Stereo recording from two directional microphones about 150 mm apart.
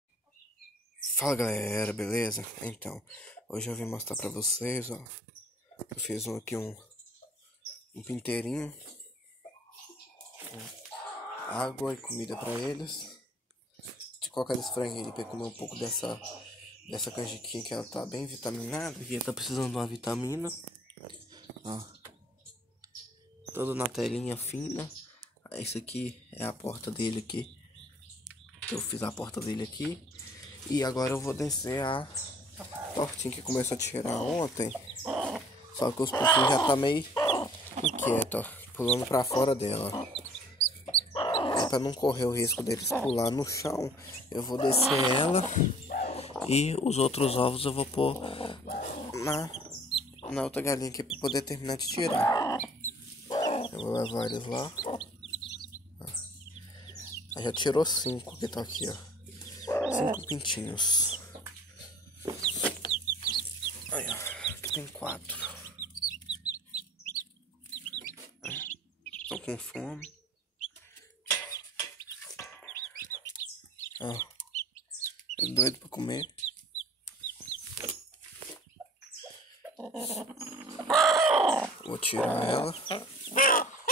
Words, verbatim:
Fala galera, beleza? Então, hoje eu vim mostrar pra vocês, ó. Eu fiz um, aqui um, um pinteirinho, água e comida pra eles. De colocar esse franguinho pra comer um pouco dessa, dessa canjiquinha que ela tá bem vitaminada. E ela tá precisando de uma vitamina, ó. Todo na telinha fina. Esse aqui é a porta dele aqui. Eu fiz a porta dele aqui. E agora eu vou descer a portinha que começou a tirar ontem. Só que os porquinhos já tá meio inquieto, ó, pulando pra fora dela. É pra não correr o risco deles pular no chão. Eu vou descer ela. E os outros ovos eu vou pôr na, na outra galinha aqui pra poder terminar de tirar. Eu vou levar eles lá. Aí já tirou cinco que tá aqui, ó. Cinco pintinhos. Aí, ó. Aqui tem quatro. Tô com fome. Ó. Tô doido pra comer. Vou tirar ela.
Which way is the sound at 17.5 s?
30° left (ahead or behind).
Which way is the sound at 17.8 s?
5° left (ahead or behind).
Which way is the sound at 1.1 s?
20° left (ahead or behind).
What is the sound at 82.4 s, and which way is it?
Speech, 40° left (ahead or behind).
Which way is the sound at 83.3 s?
70° left (ahead or behind).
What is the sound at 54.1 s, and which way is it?
Speech, 30° left (ahead or behind).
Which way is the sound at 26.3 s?
15° left (ahead or behind).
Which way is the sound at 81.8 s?
35° left (ahead or behind).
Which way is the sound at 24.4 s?
50° left (ahead or behind).